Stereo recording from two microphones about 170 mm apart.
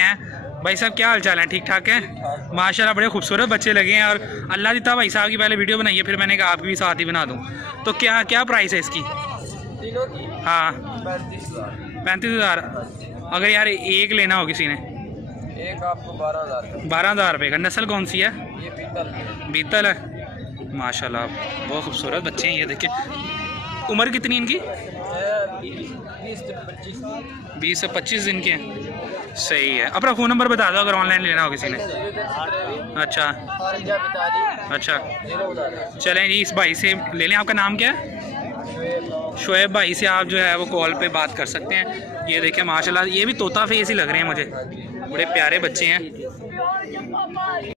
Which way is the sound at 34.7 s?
10° right (ahead or behind).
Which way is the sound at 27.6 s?
20° right (ahead or behind).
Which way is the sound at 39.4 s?
5° right (ahead or behind).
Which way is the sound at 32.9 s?
10° right (ahead or behind).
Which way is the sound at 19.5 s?
15° right (ahead or behind).